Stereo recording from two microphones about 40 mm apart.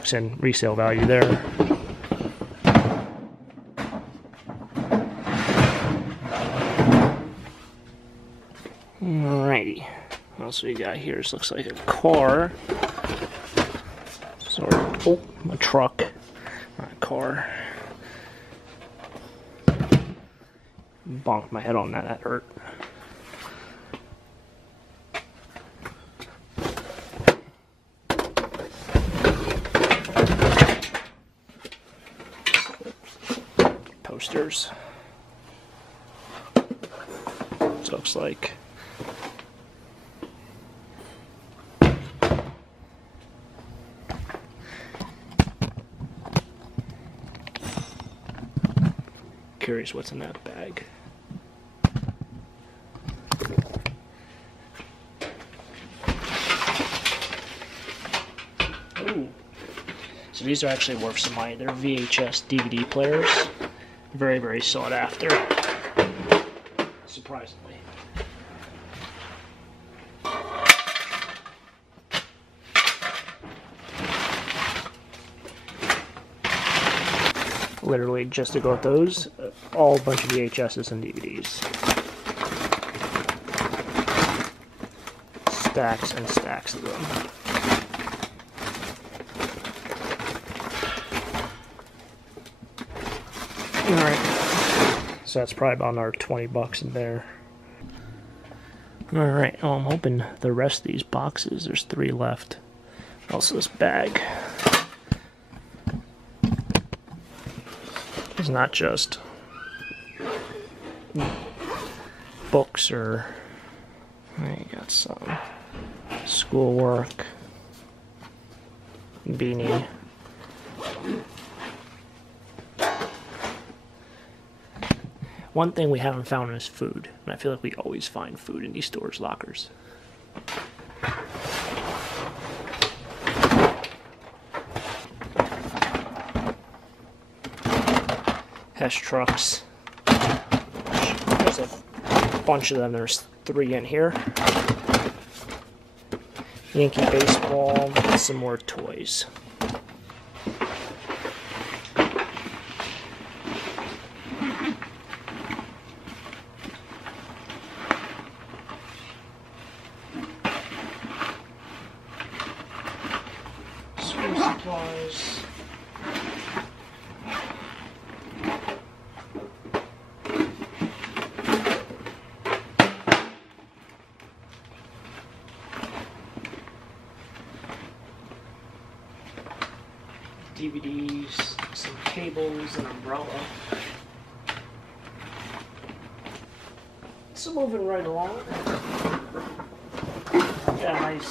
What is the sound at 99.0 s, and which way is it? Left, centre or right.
Speech, centre.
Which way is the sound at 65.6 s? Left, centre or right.
Centre.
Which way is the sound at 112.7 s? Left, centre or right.
Right.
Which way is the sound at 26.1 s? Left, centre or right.
Centre.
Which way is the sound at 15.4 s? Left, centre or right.
Left.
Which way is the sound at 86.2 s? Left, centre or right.
Centre.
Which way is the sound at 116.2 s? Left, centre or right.
Right.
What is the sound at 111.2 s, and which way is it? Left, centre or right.
Zipper, centre.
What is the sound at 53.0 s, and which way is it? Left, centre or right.
Computer keyboard, left.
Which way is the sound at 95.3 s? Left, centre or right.
Centre.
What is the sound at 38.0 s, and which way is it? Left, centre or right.
Speech, right.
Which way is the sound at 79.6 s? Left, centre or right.
Centre.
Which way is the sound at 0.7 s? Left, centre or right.
Centre.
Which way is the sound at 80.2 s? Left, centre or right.
Centre.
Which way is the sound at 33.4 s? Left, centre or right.
Centre.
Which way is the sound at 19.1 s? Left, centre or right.
Centre.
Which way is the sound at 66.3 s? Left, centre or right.
Right.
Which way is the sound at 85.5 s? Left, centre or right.
Centre.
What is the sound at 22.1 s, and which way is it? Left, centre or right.
Speech, centre.